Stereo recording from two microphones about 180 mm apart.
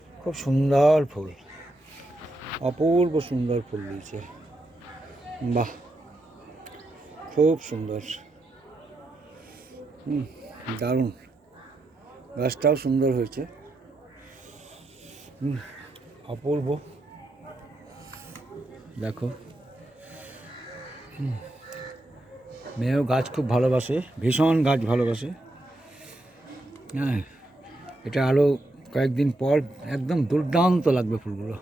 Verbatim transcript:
খুব সুন্দর ফুল, অপূর্ব সুন্দর ফুল দিয়েছে। বাহ, খুব সুন্দর, হুম দারুণ। গাছটাও সুন্দর হয়েছে, হুম অপূর্ব। দেখো, হুম মেয়েও গাছ খুব ভালোবাসে, ভীষণ গাছ ভালোবাসে। হ্যাঁ, এটা আরও কয়েকদিন পর একদম দুর্দান্ত লাগবে ফুলগুলো।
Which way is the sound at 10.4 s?
60° right (ahead or behind).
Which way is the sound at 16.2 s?
35° right (ahead or behind).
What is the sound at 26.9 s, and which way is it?
Speech, 5° right (ahead or behind).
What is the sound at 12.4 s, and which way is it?
Speech, 60° right (ahead or behind).